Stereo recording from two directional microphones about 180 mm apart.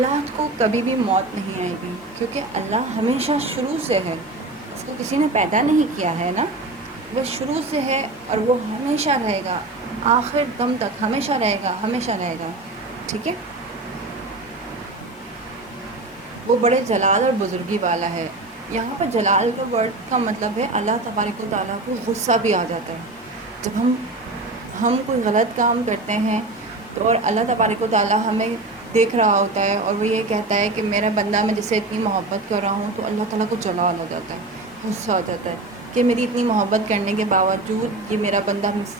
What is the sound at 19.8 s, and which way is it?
Speech, 40° right (ahead or behind).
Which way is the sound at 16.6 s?
40° right (ahead or behind).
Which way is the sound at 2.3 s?
40° right (ahead or behind).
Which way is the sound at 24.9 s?
45° right (ahead or behind).